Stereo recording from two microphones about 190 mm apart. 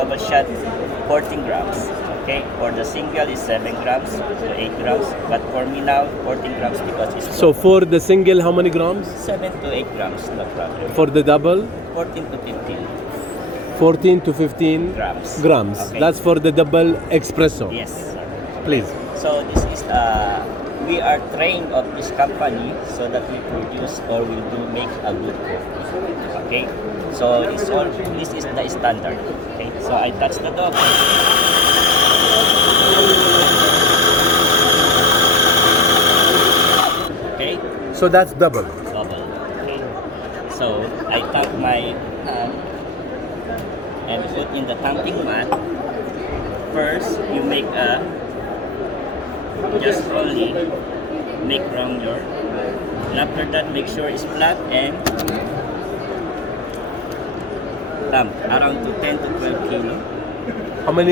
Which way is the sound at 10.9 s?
30° right (ahead or behind).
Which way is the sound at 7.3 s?
35° right (ahead or behind).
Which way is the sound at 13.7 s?
30° right (ahead or behind).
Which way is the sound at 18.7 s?
20° right (ahead or behind).